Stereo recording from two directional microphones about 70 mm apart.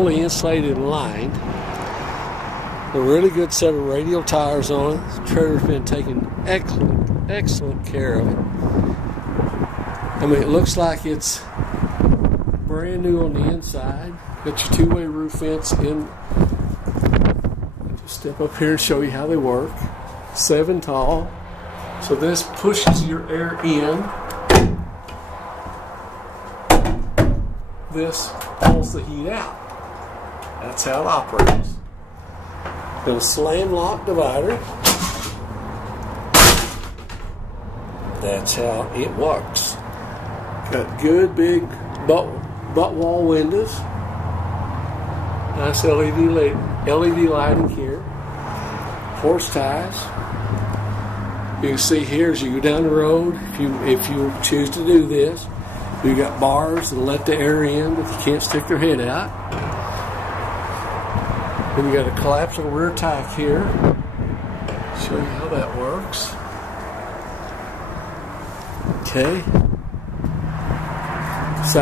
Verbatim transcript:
Insulated and lined. A really good set of radial tires on it. The trailer's been taking excellent, excellent care of it. I mean, it looks like it's brand new on the inside. Got your two-way roof vents in. I'll just step up here and show you how they work. Seven tall. So this pushes your air in. This pulls the heat out. That's how it operates. Got a slam lock divider. That's how it works. Got good big butt, butt wall windows. Nice L E D light, L E D lighting here. Horse ties. You can see here as you go down the road, if you if you choose to do this, you got bars that let the air in, but you can't stick their head out. Then you got a collapsible rear tack here. Show you how that works. Okay.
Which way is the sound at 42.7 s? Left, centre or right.
Left.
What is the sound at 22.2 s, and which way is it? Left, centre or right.
Speech, centre.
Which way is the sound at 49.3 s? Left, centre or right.
Left.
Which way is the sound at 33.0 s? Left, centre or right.
Left.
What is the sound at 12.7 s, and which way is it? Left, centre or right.
Speech, left.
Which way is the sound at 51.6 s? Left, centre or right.
Centre.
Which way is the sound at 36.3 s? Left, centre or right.
Left.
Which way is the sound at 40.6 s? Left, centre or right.
Left.